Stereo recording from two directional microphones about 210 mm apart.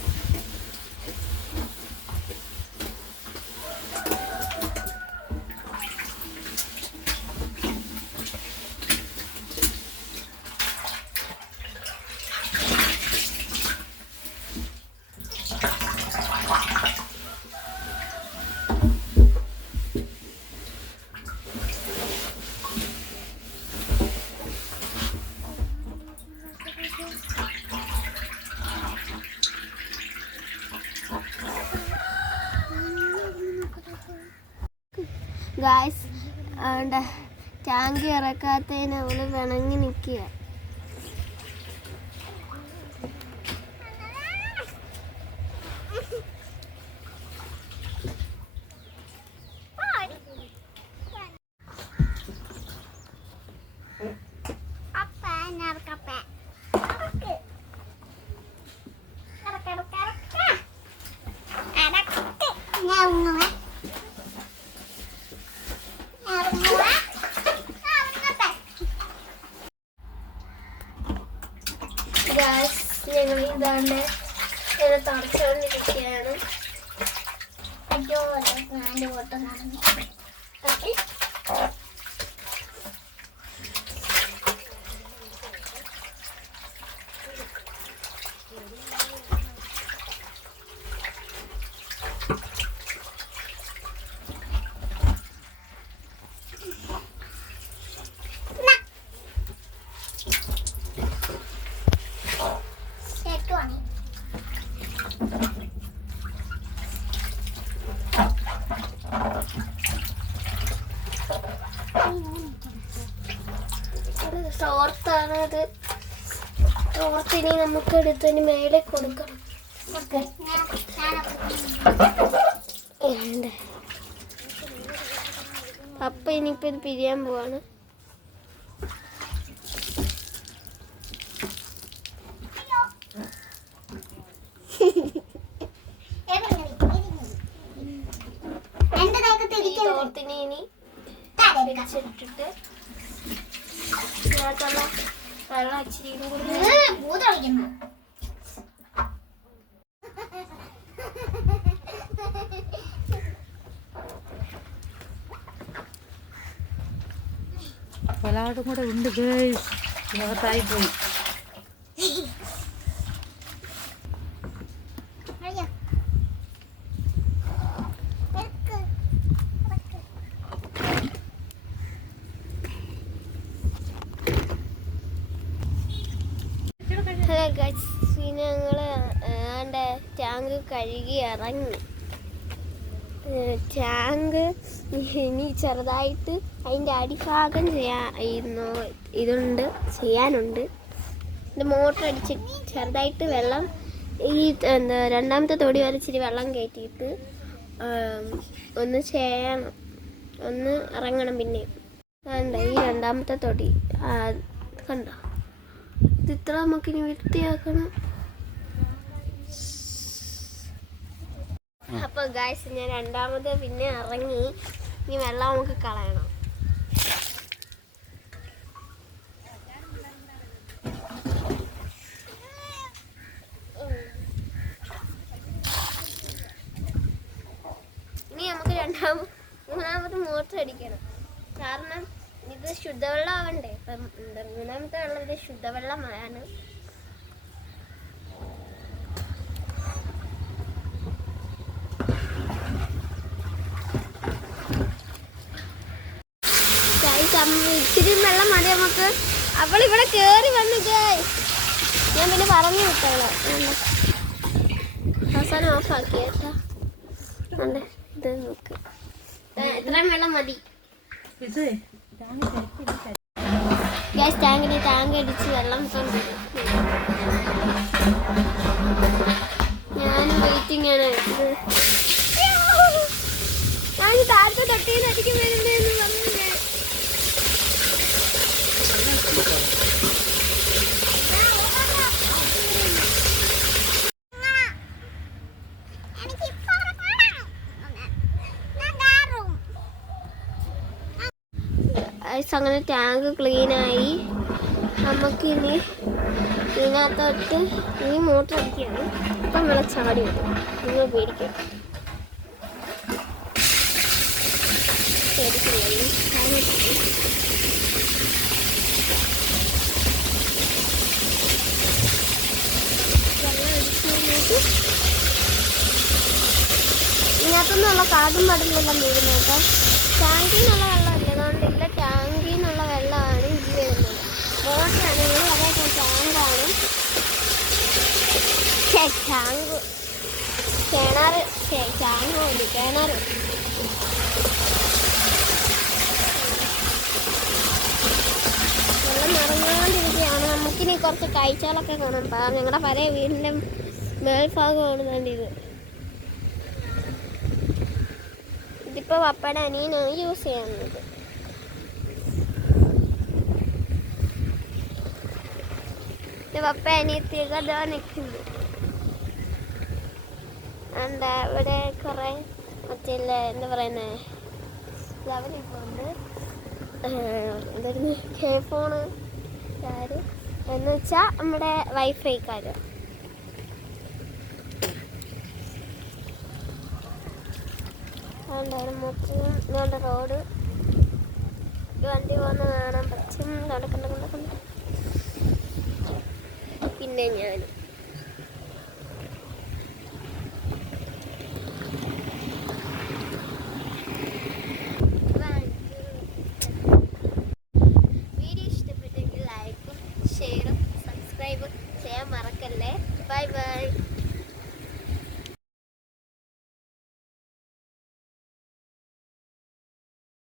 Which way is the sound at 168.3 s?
15° left (ahead or behind).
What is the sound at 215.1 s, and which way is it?
A child's voice, centre (ahead or behind).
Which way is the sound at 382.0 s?
10° left (ahead or behind).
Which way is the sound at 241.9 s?
Centre (ahead or behind).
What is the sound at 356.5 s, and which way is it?
A woman's voice, centre (ahead or behind).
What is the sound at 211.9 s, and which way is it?
A child's voice, centre (ahead or behind).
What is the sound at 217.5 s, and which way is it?
Water, 15° right (ahead or behind).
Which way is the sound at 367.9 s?
20° right (ahead or behind).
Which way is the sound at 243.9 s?
Centre (ahead or behind).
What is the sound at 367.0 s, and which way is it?
Speech, 5° left (ahead or behind).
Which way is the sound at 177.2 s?
Centre (ahead or behind).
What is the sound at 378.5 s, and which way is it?
Speech, 15° left (ahead or behind).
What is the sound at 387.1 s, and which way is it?
Speech, 45° right (ahead or behind).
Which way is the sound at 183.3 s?
10° left (ahead or behind).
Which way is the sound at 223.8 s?
20° left (ahead or behind).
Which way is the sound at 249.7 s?
5° right (ahead or behind).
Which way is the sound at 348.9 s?
10° left (ahead or behind).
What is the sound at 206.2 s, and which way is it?
A child's voice, centre (ahead or behind).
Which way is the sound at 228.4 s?
Centre (ahead or behind).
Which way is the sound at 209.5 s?
5° left (ahead or behind).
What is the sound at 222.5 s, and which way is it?
Cat, 5° right (ahead or behind).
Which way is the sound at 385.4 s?
45° left (ahead or behind).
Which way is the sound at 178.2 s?
Centre (ahead or behind).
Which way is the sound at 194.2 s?
10° right (ahead or behind).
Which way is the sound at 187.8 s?
Centre (ahead or behind).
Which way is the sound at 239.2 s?
15° right (ahead or behind).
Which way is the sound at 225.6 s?
20° right (ahead or behind).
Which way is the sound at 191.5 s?
Centre (ahead or behind).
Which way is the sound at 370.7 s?
10° left (ahead or behind).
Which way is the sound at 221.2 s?
25° left (ahead or behind).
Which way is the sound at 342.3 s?
20° left (ahead or behind).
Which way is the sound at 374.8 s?
40° left (ahead or behind).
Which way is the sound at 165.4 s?
Centre (ahead or behind).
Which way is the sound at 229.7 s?
5° left (ahead or behind).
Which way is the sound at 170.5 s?
10° right (ahead or behind).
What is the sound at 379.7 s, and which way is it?
Speech, 15° left (ahead or behind).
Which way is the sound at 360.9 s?
10° left (ahead or behind).